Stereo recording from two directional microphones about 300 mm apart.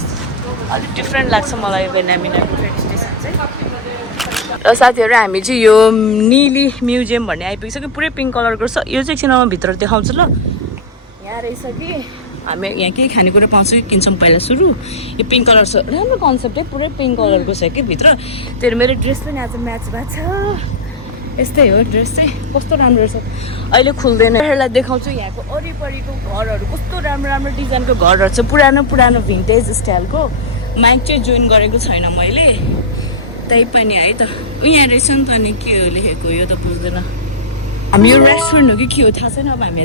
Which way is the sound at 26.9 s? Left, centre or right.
Centre.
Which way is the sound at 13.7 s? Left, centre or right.
Left.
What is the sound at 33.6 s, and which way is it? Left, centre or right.
Speech, centre.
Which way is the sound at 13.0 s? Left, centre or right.
Left.